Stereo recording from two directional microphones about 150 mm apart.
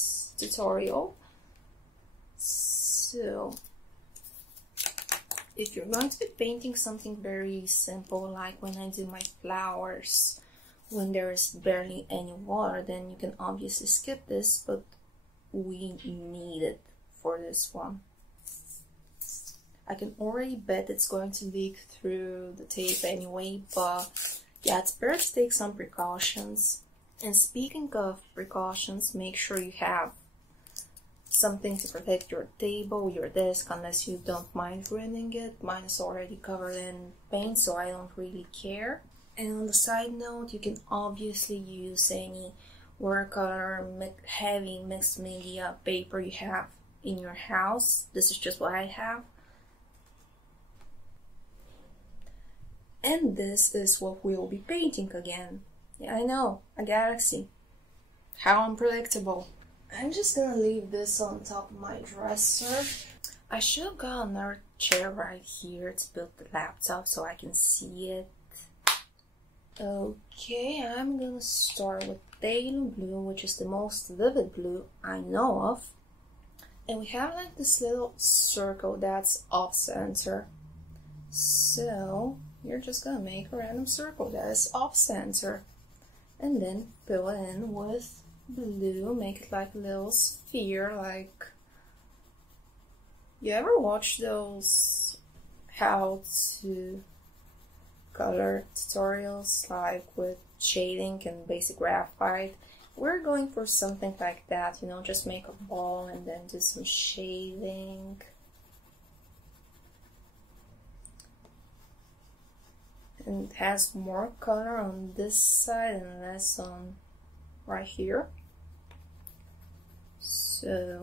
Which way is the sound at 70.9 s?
20° left (ahead or behind).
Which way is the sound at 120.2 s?
10° left (ahead or behind).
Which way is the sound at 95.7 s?
10° left (ahead or behind).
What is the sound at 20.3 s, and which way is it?
Speech, 5° left (ahead or behind).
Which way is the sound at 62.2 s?
40° right (ahead or behind).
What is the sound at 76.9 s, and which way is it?
Speech, 10° left (ahead or behind).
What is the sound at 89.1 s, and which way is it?
Speech, 10° left (ahead or behind).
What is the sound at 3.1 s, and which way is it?
Speech, 20° left (ahead or behind).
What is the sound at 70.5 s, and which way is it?
Speech, centre (ahead or behind).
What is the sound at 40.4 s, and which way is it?
Speech, centre (ahead or behind).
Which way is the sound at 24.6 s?
Centre (ahead or behind).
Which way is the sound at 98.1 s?
15° left (ahead or behind).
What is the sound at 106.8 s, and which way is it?
Speech, 15° left (ahead or behind).